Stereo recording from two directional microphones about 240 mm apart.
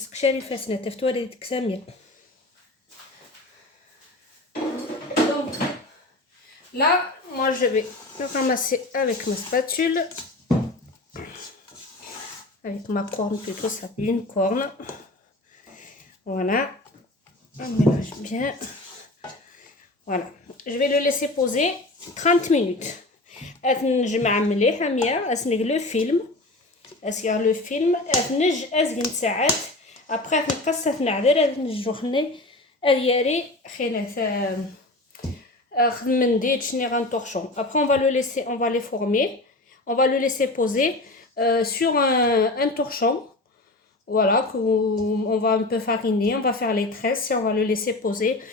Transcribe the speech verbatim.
سكشاري فاسنا تفتوالي ديك سامية. Donc là, moi je vais le ramasser avec ma spatule, avec ma corne plutôt, ça fait une corne. Voilà, on mélange bien. Voilà, je vais le laisser poser trente minutes. نجمع مليح مية اسنق لو فيلم اسير لو فيلم نج ازين ساعات ابخي نقصت نعذر نجوخني ادياري خينا خدم ندير شني غنطورشون. Après on va le laisser, on va les former, on va le laisser poser euh, sur un, un torchon. Voilà, on va un peu fariner, on va faire les tresses et on va le laisser poser.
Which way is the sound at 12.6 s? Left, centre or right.
Left.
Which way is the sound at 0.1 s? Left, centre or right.
Left.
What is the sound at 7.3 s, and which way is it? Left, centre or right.
Speech, left.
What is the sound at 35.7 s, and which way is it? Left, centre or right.
Speech, left.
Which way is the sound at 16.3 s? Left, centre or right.
Left.